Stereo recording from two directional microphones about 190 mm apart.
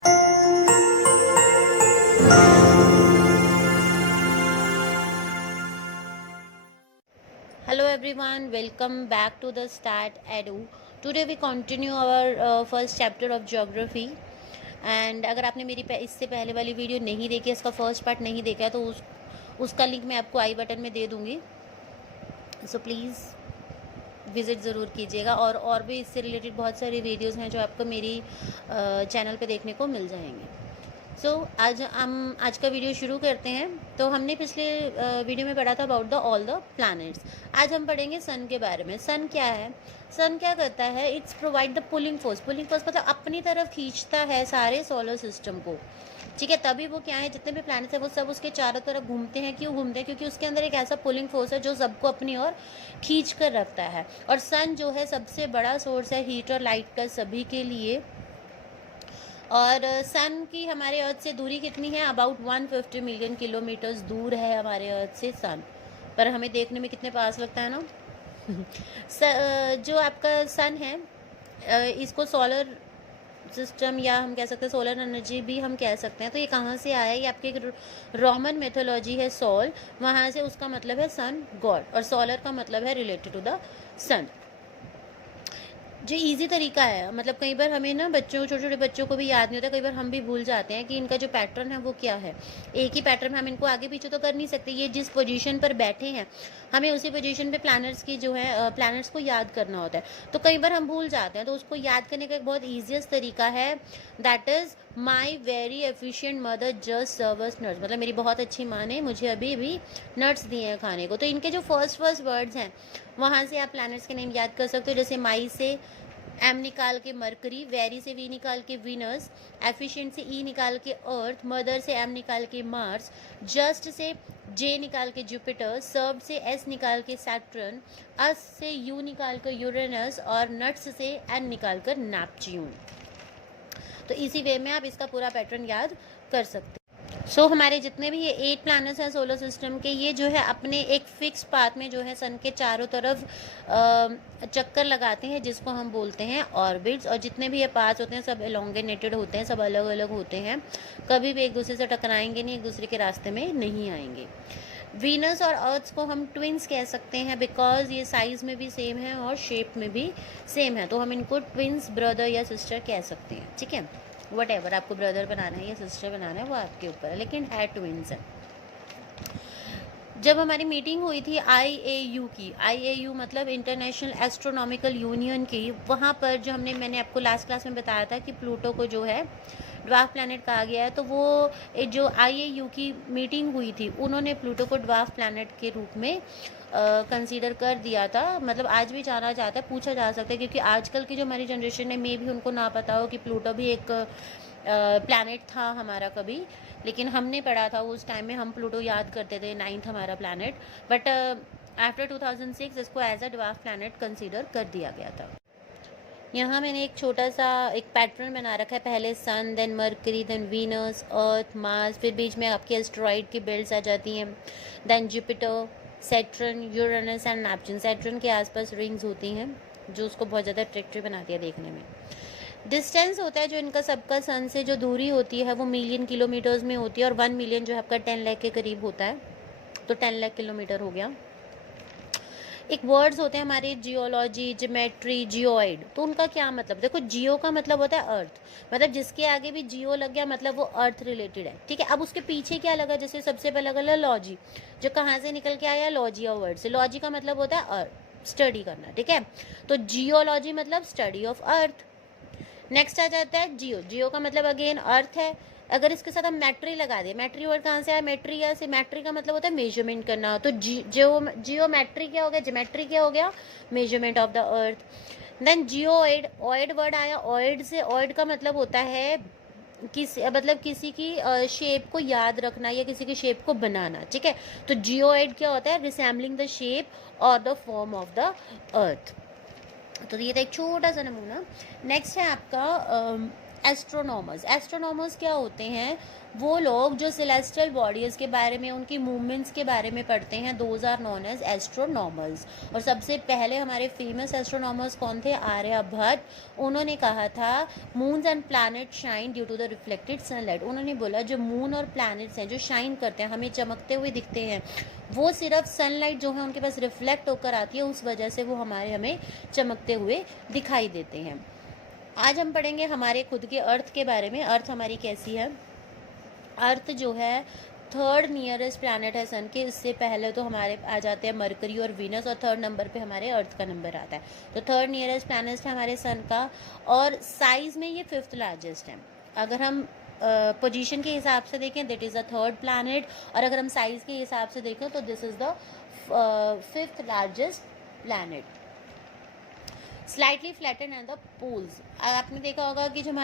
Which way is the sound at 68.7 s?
35° left (ahead or behind).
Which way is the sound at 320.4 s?
30° left (ahead or behind).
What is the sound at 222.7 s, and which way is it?
A woman's voice, 30° left (ahead or behind).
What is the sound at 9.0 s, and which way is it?
A woman's voice, 35° left (ahead or behind).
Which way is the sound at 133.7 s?
35° left (ahead or behind).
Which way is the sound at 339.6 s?
30° left (ahead or behind).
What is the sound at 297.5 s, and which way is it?
A woman's voice, 30° left (ahead or behind).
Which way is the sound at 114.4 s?
35° left (ahead or behind).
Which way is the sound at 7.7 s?
30° left (ahead or behind).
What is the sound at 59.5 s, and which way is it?
A woman's voice, 35° left (ahead or behind).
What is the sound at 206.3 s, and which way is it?
A woman's voice, 30° left (ahead or behind).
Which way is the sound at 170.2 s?
35° left (ahead or behind).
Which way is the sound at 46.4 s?
35° left (ahead or behind).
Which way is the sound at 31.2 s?
35° left (ahead or behind).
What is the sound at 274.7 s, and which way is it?
A woman's voice, 30° left (ahead or behind).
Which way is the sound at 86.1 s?
35° left (ahead or behind).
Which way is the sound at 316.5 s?
35° left (ahead or behind).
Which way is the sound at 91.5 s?
35° left (ahead or behind).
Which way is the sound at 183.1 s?
35° left (ahead or behind).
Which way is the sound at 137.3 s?
35° left (ahead or behind).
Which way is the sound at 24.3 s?
35° left (ahead or behind).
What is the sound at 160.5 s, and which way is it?
A woman's voice, 40° left (ahead or behind).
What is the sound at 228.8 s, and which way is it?
A woman's voice, 35° left (ahead or behind).